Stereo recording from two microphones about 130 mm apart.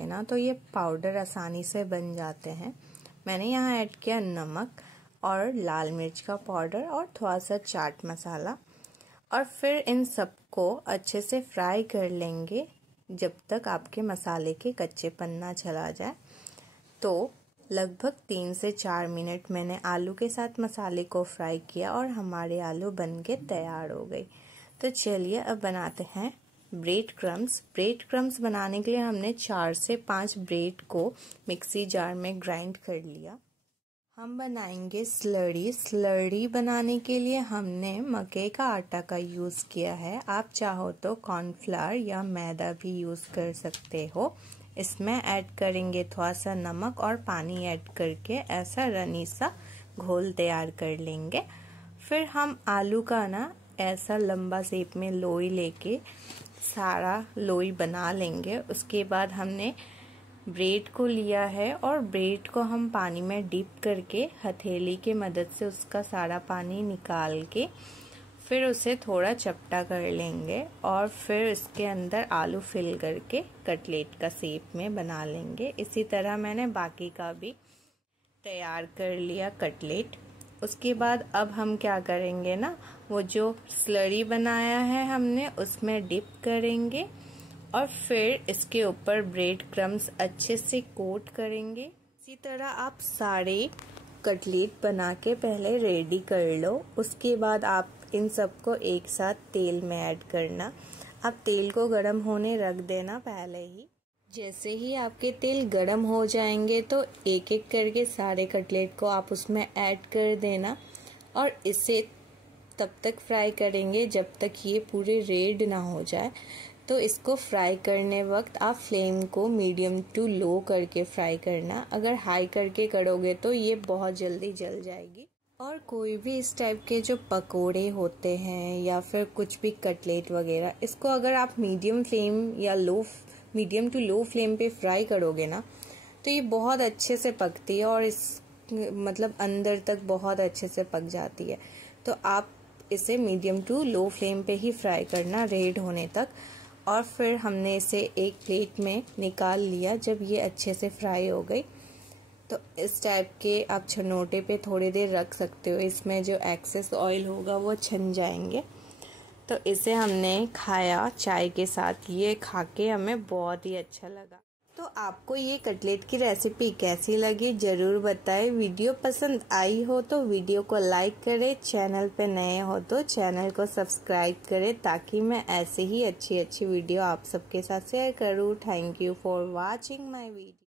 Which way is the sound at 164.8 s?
25° right (ahead or behind).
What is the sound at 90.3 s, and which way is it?
A woman's voice, 15° right (ahead or behind).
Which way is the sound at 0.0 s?
20° right (ahead or behind).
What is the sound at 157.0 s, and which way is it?
Speech, 55° right (ahead or behind).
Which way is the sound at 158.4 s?
15° right (ahead or behind).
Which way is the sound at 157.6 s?
30° right (ahead or behind).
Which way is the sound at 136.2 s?
25° right (ahead or behind).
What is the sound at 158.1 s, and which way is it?
Speech, 30° right (ahead or behind).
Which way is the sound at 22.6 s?
20° right (ahead or behind).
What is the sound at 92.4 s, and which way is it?
A woman's voice, 30° right (ahead or behind).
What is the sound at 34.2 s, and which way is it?
A woman's voice, 30° right (ahead or behind).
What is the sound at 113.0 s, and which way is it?
A woman's voice, 35° right (ahead or behind).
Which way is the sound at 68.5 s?
10° right (ahead or behind).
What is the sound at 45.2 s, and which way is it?
A woman's voice, 20° right (ahead or behind).